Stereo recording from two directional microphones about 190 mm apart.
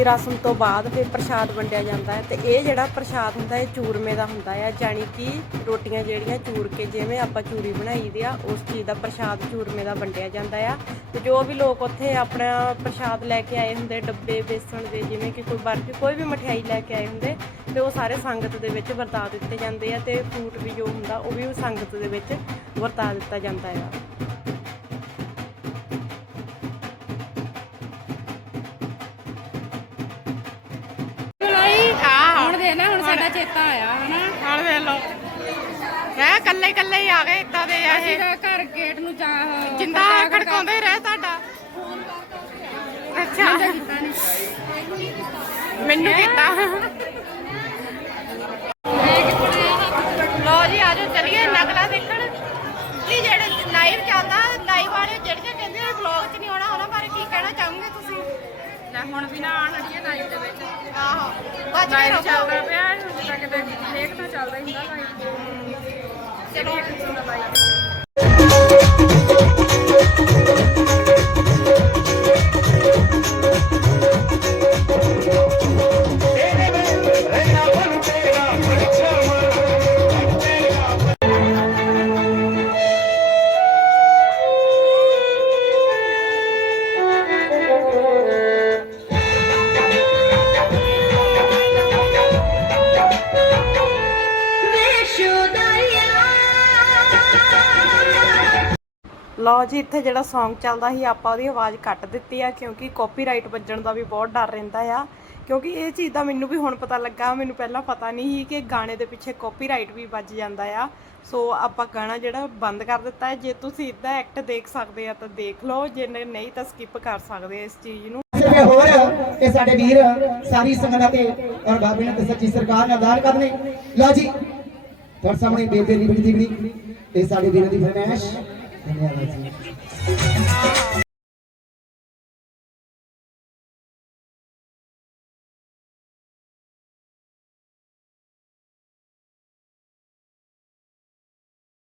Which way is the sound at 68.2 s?
15° right (ahead or behind).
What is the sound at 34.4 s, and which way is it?
Speech, centre (ahead or behind).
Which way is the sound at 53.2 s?
10° left (ahead or behind).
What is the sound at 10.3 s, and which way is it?
Speech, 10° left (ahead or behind).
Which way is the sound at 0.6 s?
15° left (ahead or behind).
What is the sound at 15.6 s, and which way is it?
Speech, 5° left (ahead or behind).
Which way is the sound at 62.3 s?
5° right (ahead or behind).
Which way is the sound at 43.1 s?
10° right (ahead or behind).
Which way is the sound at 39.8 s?
5° right (ahead or behind).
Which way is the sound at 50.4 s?
10° left (ahead or behind).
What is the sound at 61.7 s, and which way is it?
Speech, 15° left (ahead or behind).